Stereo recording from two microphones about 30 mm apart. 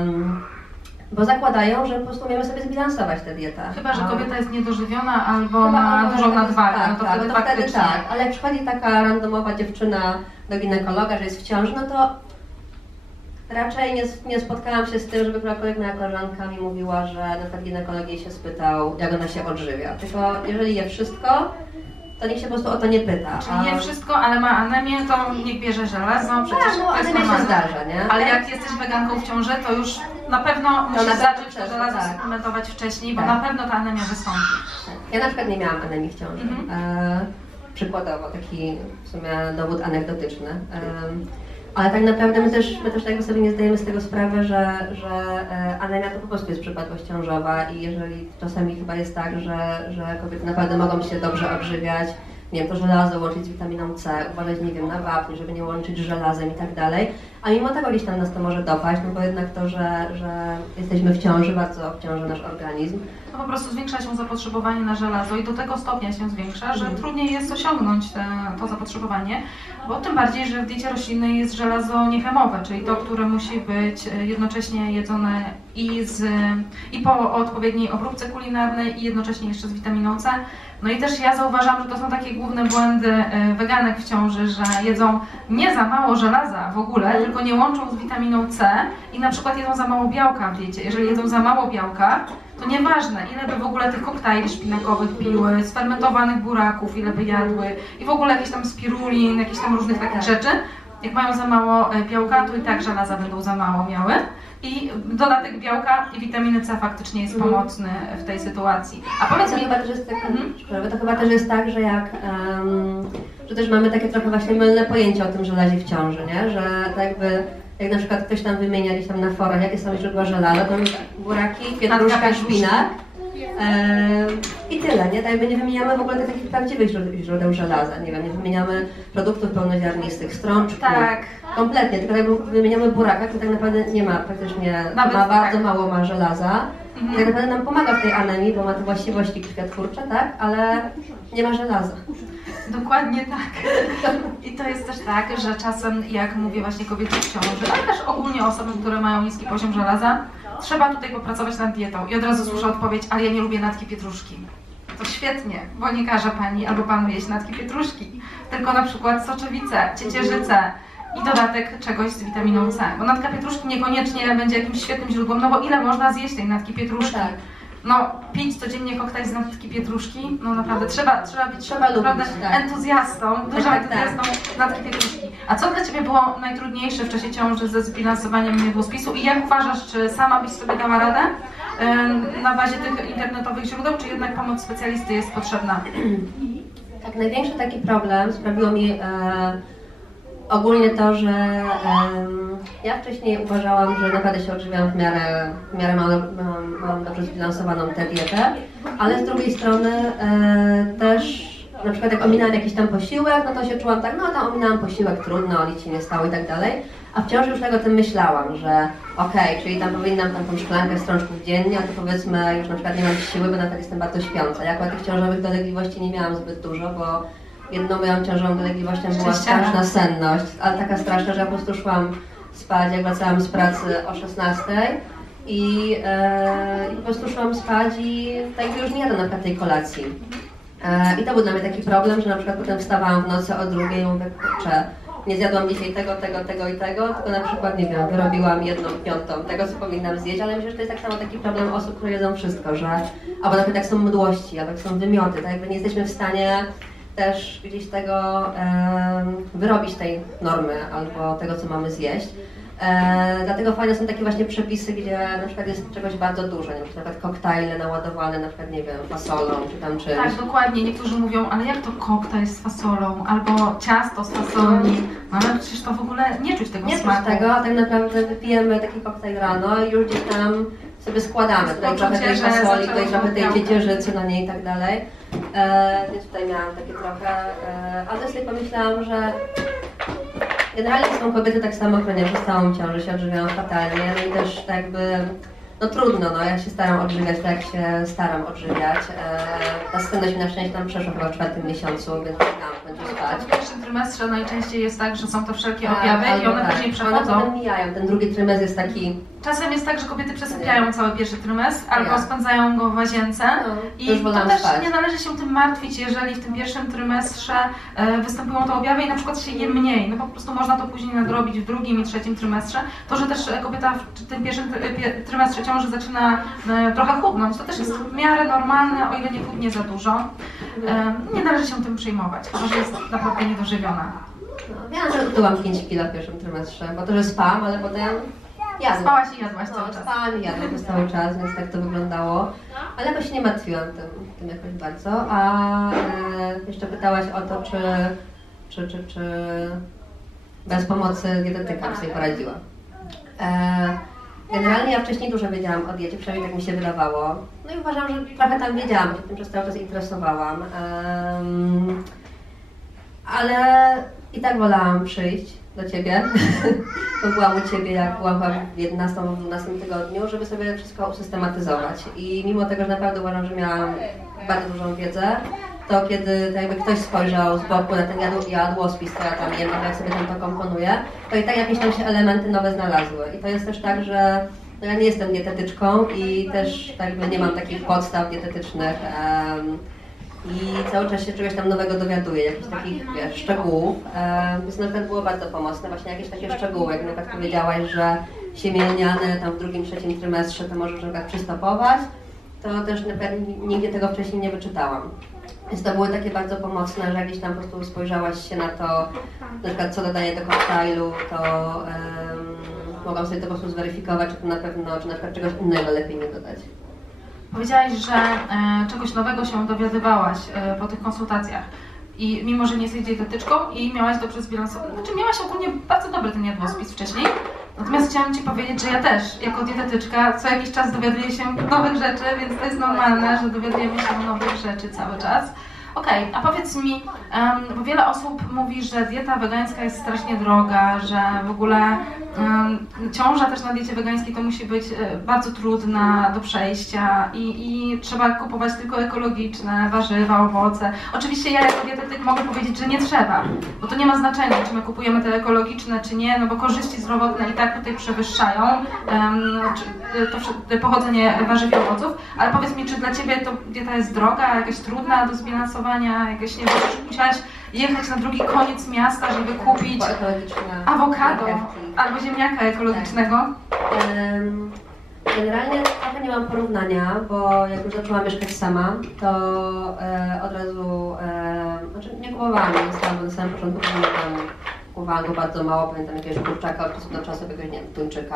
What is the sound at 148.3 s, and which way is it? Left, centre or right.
A woman's voice, centre.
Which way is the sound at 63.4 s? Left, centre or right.
Centre.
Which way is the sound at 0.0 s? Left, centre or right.
Centre.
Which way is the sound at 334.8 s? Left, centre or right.
Centre.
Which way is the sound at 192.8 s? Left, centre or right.
Centre.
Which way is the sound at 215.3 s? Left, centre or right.
Centre.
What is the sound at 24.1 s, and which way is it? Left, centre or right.
A woman's voice, centre.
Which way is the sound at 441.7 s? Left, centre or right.
Centre.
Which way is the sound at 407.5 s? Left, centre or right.
Centre.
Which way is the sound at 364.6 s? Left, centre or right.
Centre.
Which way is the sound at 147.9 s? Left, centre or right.
Centre.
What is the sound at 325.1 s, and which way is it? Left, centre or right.
A woman's voice, centre.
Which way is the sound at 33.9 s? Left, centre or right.
Centre.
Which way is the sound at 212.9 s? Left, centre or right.
Centre.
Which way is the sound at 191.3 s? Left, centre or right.
Centre.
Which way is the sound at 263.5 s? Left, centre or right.
Centre.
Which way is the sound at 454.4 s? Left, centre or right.
Centre.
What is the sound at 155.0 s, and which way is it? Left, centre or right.
A woman's voice, centre.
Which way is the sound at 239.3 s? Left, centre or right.
Centre.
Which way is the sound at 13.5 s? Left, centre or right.
Centre.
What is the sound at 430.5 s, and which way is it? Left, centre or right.
A woman's voice, centre.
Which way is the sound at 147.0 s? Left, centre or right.
Centre.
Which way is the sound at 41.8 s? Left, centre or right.
Centre.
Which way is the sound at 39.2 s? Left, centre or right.
Centre.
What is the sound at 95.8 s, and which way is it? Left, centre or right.
A woman's voice, centre.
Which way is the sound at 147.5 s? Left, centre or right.
Centre.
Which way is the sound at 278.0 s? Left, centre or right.
Centre.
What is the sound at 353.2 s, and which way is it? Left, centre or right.
A woman's voice, centre.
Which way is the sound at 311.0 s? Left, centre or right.
Centre.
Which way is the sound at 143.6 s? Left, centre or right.
Centre.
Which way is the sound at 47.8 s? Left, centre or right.
Centre.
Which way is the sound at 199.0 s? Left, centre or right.
Centre.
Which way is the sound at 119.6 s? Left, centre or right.
Centre.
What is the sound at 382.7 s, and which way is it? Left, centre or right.
A woman's voice, centre.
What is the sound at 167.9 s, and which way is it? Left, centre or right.
A woman's voice, centre.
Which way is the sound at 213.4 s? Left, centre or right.
Centre.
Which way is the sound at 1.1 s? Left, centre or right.
Centre.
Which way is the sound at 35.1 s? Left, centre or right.
Centre.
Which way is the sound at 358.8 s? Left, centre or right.
Centre.